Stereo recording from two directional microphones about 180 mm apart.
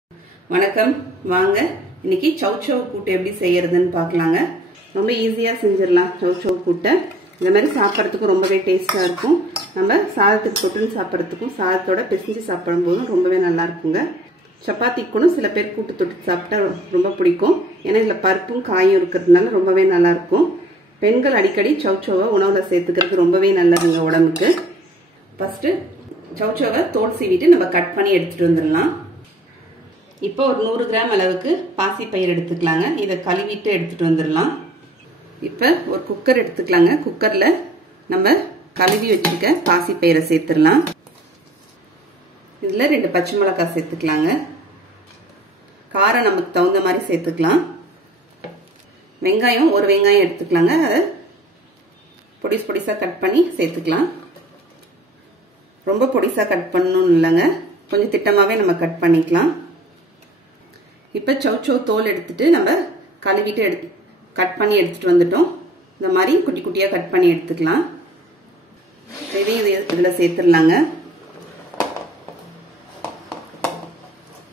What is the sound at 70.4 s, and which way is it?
A woman's voice, 60° right (ahead or behind).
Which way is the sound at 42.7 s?
65° right (ahead or behind).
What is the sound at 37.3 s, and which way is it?
Speech, 60° right (ahead or behind).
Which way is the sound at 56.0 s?
70° right (ahead or behind).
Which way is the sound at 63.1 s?
75° right (ahead or behind).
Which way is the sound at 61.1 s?
70° right (ahead or behind).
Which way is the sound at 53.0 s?
70° right (ahead or behind).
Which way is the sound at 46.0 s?
65° right (ahead or behind).